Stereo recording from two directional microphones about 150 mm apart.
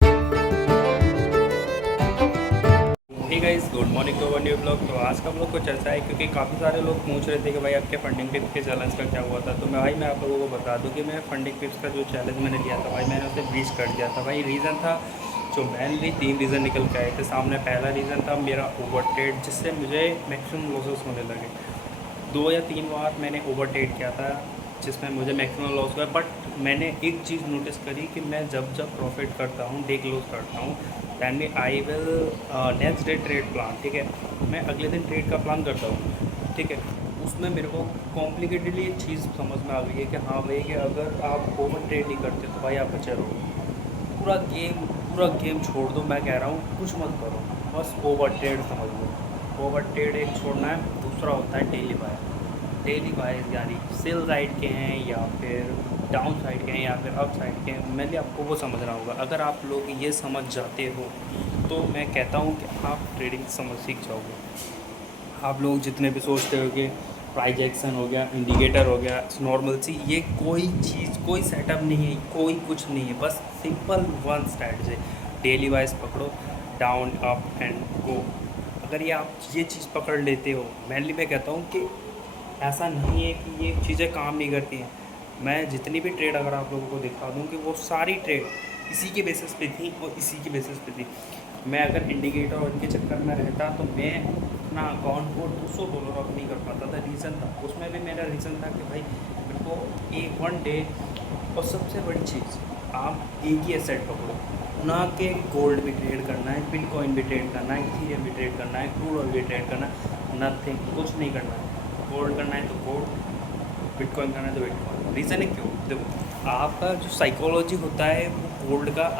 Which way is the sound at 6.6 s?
10° right (ahead or behind).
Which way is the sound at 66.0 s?
10° right (ahead or behind).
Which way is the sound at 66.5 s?
25° right (ahead or behind).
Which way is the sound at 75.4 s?
5° right (ahead or behind).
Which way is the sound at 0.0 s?
Centre (ahead or behind).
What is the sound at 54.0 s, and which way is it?
Speech, centre (ahead or behind).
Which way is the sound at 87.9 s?
5° right (ahead or behind).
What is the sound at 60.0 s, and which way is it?
Speech, centre (ahead or behind).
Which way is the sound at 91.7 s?
5° right (ahead or behind).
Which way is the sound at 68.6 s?
10° right (ahead or behind).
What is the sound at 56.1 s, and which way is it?
Speech, centre (ahead or behind).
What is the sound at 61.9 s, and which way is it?
Speech, centre (ahead or behind).